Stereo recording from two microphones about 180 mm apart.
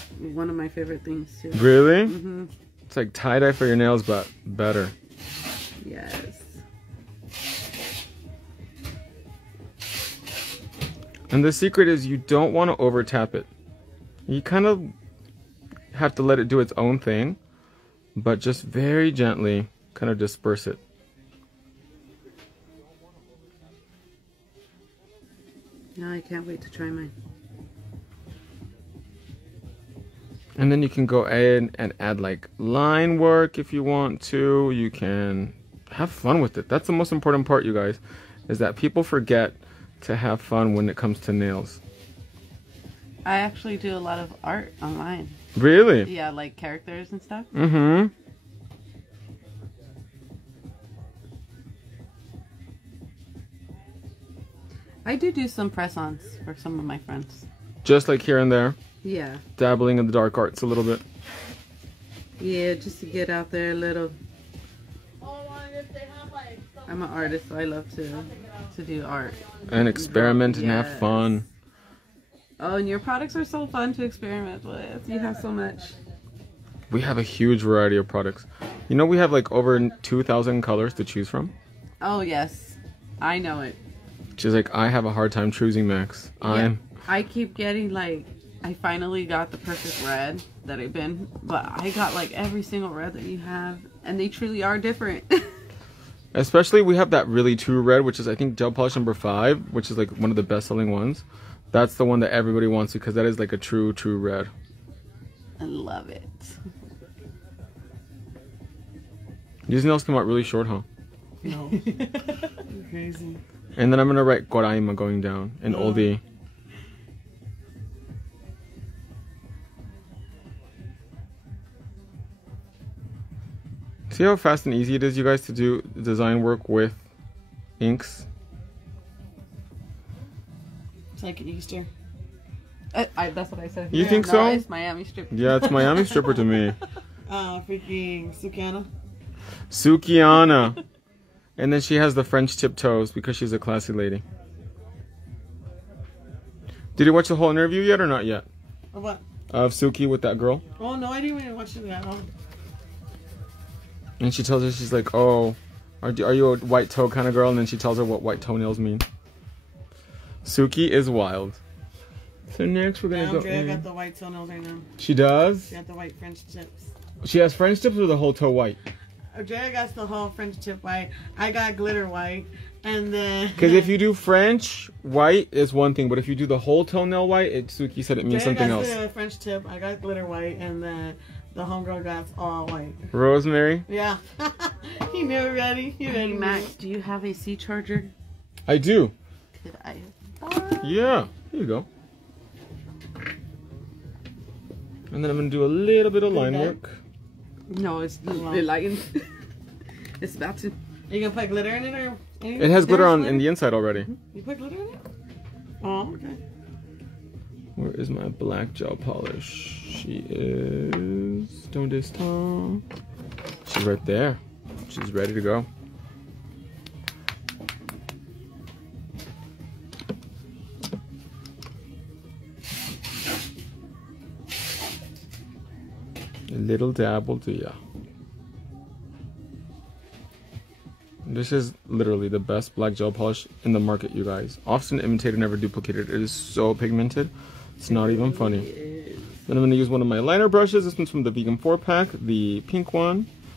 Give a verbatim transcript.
one of my favorite things too. Really? Mm-hmm. It's like tie-dye for your nails, but better. Yes. And the secret is you don't want to over tap it. You kind of have to let it do its own thing, but just very gently kind of disperse it. Now I can't wait to try mine. And then you can go ahead and add like line work if you want to. You can have fun with it. That's the most important part, you guys, is that people forget to have fun when it comes to nails. I actually do a lot of art online. Really? Yeah, like characters and stuff. Mm-hmm. I do do some press-ons for some of my friends. Just like here and there? Yeah. Dabbling in the dark arts a little bit. Yeah, just to get out there a little. I'm an artist, so I love to to do art. And experiment and yes. have fun. Oh, and your products are so fun to experiment with. You have so much. We have a huge variety of products. You know we have like over two thousand colors to choose from? Oh, yes. I know it. She's like, I have a hard time choosing, Max. Yeah. I'm... I keep getting like, I finally got the perfect red that I've been, but I got like every single red that you have, and they truly are different. Especially we have that really true red, which is I think gel polish number five, which is like one of the best selling ones. That's the one that everybody wants because that is like a true, true red. I love it. These nails come out really short, huh? No. You're crazy. And then I'm going to write Goraima going down in oh. oldie. See how fast and easy it is, you guys, to do design work with inks? It's like Easter. I, I, that's what I said. You yeah, think no, so? It's Miami Stripper. Yeah, it's Miami Stripper to me. Oh, freaking Sukiana. Sukiana. And then she has the French tip toes because she's a classy lady. Did you watch the whole interview yet or not yet? Of what? Of Suki with that girl. Oh, no, I didn't even watch it yet. Oh. And she tells her, she's like, oh, are, are you a white toe kind of girl? And then she tells her what white toenails mean. Suki is wild. So next we're going to yeah, go Andrea in. got the white toenails right now. She does? She got the white French tips. She has French tips or the whole toe white? Andrea got the whole French tip white. I got glitter white. And then... Because if you do French, white is one thing. But if you do the whole toenail white, it, Suki said it means Andrea something got else. The French tip. I got glitter white. And then the homegirl got all white. Rosemary? Yeah. He knew already. He ready. Max, do you have a C charger? I do. Could I... Yeah. Here you go. And then I'm going to do a little bit of line work. No, it's the lighting. It's about to. Are you gonna put glitter in it or? It has glitter on in the inside already. You put glitter in it? Oh, okay. Where is my black gel polish? She is. Donde está? She's right there. She's ready to go. A little dab will do ya. This is literally the best black gel polish in the market, you guys. Austin imitated, never duplicated. It is so pigmented. It's not even funny. Then I'm going to use one of my liner brushes. This one's from the Vegan four pack, the pink one.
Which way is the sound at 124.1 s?
Centre (ahead or behind).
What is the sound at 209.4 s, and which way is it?
Speech, centre (ahead or behind).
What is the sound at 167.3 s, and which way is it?
Speech, 60° left (ahead or behind).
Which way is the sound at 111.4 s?
Centre (ahead or behind).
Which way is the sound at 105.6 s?
Centre (ahead or behind).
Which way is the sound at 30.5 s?
Centre (ahead or behind).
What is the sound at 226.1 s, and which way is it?
Speech, centre (ahead or behind).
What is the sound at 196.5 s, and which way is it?
Speech, centre (ahead or behind).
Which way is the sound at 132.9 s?
Centre (ahead or behind).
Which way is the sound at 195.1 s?
Centre (ahead or behind).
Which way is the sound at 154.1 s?
Centre (ahead or behind).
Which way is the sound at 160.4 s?
Centre (ahead or behind).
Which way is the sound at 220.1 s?
Centre (ahead or behind).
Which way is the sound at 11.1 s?
Centre (ahead or behind).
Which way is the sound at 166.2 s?
Centre (ahead or behind).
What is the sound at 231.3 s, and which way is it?
Speech, centre (ahead or behind).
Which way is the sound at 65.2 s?
Centre (ahead or behind).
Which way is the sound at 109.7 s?
Centre (ahead or behind).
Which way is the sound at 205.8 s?
Centre (ahead or behind).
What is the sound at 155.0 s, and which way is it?
Speech, centre (ahead or behind).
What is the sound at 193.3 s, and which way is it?
Music, centre (ahead or behind).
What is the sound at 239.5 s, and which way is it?
Speech, centre (ahead or behind).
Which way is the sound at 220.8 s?
Centre (ahead or behind).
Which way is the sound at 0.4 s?
Centre (ahead or behind).